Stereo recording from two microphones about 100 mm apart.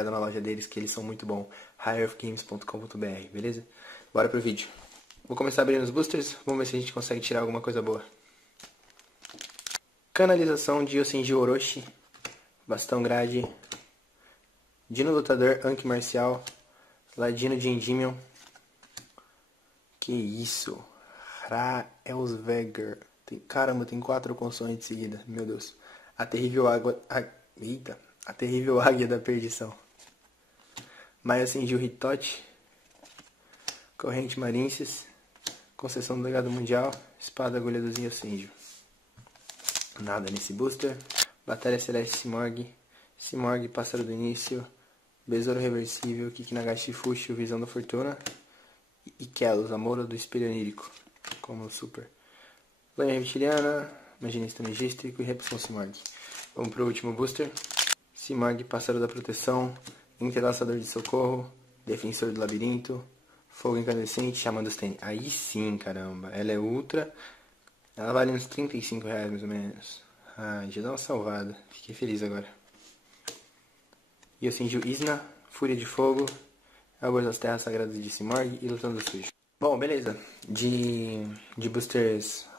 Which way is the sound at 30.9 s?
20° left (ahead or behind).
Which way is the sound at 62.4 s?
35° left (ahead or behind).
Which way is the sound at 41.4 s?
10° left (ahead or behind).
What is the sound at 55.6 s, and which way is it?
Speech, 40° left (ahead or behind).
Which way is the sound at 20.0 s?
30° left (ahead or behind).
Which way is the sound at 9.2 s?
Centre (ahead or behind).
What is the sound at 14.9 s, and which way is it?
Speech, 25° left (ahead or behind).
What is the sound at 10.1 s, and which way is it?
Speech, 10° left (ahead or behind).